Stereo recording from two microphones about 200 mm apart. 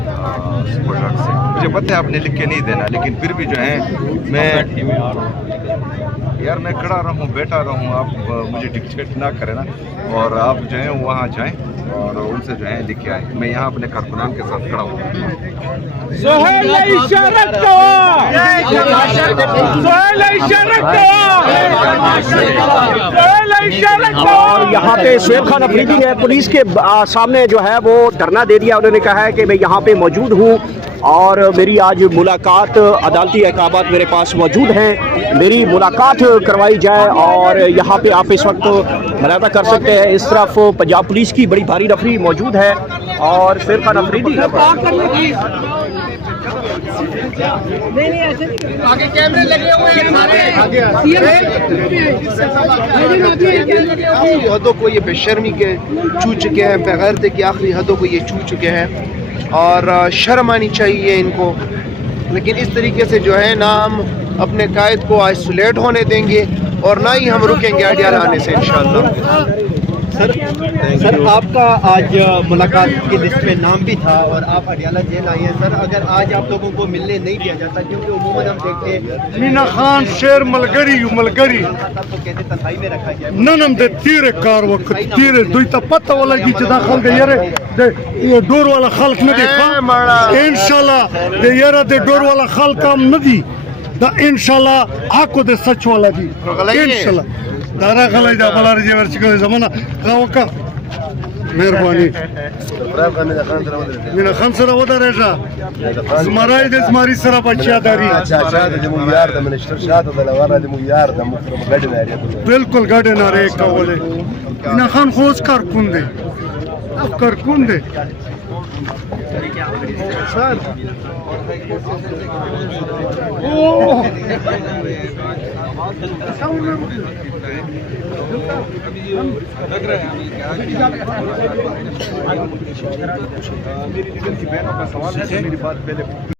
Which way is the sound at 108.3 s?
30° left (ahead or behind).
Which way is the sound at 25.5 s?
20° left (ahead or behind).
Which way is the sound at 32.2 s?
30° right (ahead or behind).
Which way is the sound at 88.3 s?
35° left (ahead or behind).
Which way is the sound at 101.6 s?
60° left (ahead or behind).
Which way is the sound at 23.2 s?
35° right (ahead or behind).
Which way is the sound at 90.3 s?
45° left (ahead or behind).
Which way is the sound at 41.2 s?
35° right (ahead or behind).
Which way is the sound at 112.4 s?
60° left (ahead or behind).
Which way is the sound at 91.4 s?
45° left (ahead or behind).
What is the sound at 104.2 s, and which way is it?
A man's voice, 55° left (ahead or behind).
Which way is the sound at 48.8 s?
60° right (ahead or behind).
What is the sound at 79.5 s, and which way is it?
Speech, 5° left (ahead or behind).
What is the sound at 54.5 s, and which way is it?
Speech, 15° left (ahead or behind).